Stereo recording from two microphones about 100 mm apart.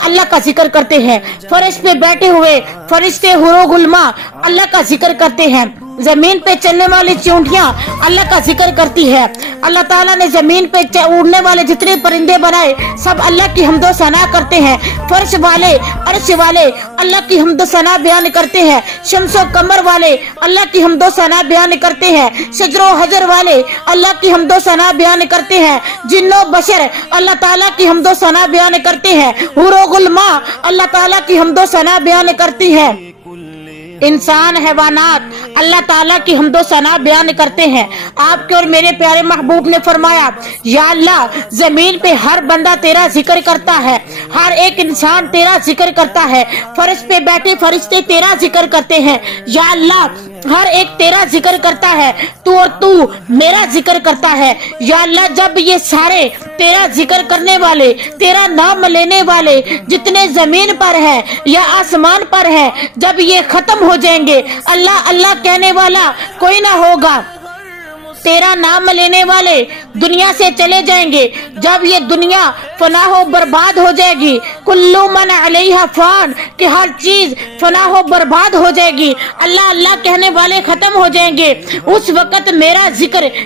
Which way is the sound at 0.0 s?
45° right (ahead or behind).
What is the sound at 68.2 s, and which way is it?
A woman's voice, 45° right (ahead or behind).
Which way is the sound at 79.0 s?
70° right (ahead or behind).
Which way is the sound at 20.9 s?
30° right (ahead or behind).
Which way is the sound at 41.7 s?
45° right (ahead or behind).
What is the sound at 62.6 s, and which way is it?
A woman's voice, 45° right (ahead or behind).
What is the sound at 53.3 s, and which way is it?
A woman's voice, 60° right (ahead or behind).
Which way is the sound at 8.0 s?
55° right (ahead or behind).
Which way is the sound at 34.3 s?
40° right (ahead or behind).